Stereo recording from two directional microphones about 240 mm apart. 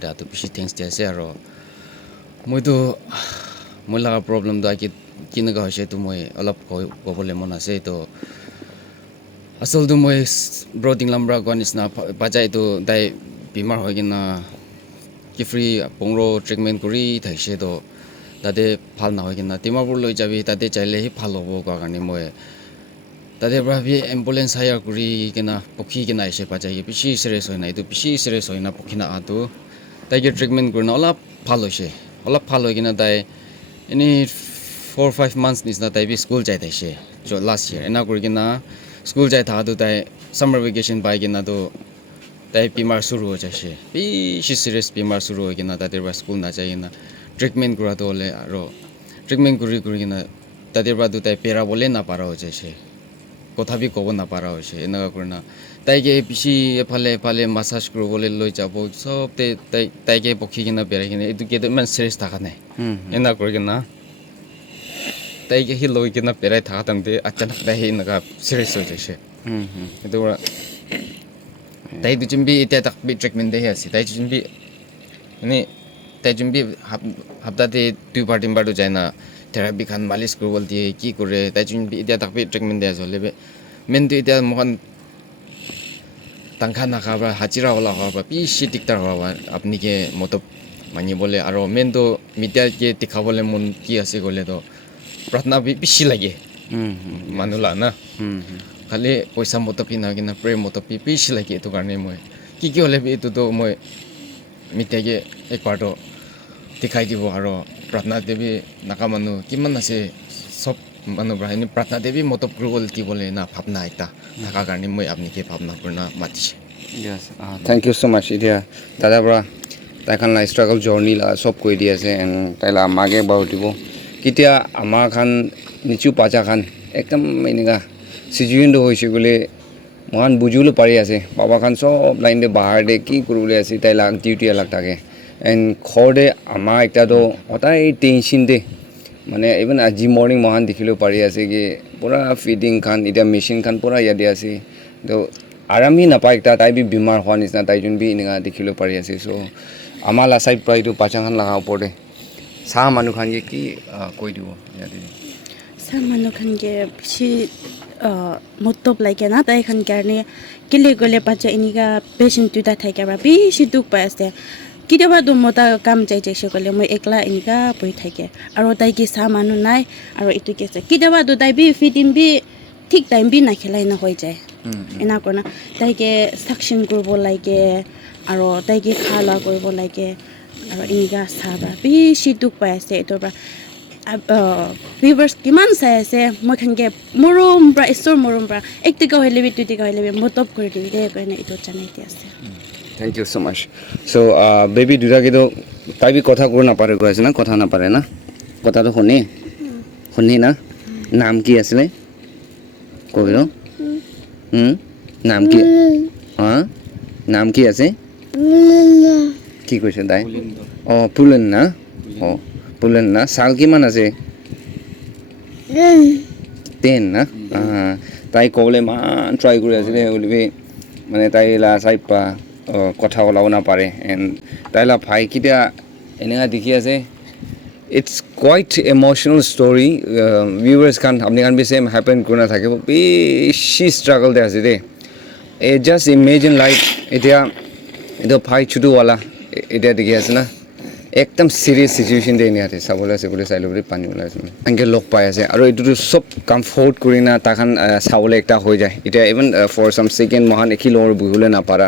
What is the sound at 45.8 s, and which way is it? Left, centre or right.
Speech, left.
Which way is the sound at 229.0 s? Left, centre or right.
Left.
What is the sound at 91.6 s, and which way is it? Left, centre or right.
Speech, left.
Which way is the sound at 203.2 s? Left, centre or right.
Left.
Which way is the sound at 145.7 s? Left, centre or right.
Left.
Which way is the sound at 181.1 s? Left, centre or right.
Left.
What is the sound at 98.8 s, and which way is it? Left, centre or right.
Speech, left.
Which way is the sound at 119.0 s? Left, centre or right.
Left.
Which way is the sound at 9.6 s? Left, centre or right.
Left.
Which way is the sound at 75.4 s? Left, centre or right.
Left.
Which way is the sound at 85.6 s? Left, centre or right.
Left.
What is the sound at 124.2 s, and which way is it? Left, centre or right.
A man's voice, left.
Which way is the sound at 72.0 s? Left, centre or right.
Left.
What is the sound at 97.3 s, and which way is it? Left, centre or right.
Speech, left.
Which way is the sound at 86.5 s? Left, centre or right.
Left.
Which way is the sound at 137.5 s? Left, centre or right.
Left.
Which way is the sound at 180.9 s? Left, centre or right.
Left.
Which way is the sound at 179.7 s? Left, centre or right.
Left.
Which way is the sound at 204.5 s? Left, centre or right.
Left.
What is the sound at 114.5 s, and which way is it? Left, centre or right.
A man's voice, left.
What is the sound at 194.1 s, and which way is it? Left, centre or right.
Speech, left.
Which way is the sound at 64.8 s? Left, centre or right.
Left.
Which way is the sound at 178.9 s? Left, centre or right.
Left.